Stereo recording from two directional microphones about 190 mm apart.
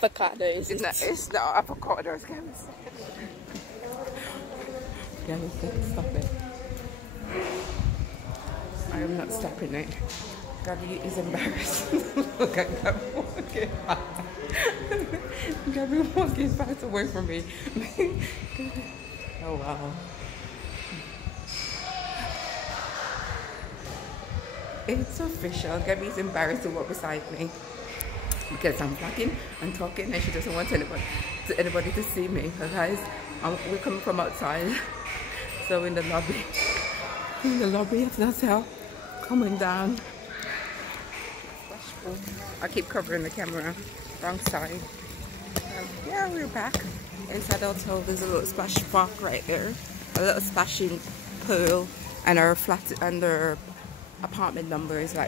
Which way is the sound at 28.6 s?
Centre (ahead or behind).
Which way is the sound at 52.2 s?
55° left (ahead or behind).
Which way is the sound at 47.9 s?
40° left (ahead or behind).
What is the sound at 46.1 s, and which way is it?
Speech, 10° left (ahead or behind).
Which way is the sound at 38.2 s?
45° left (ahead or behind).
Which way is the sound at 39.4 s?
15° left (ahead or behind).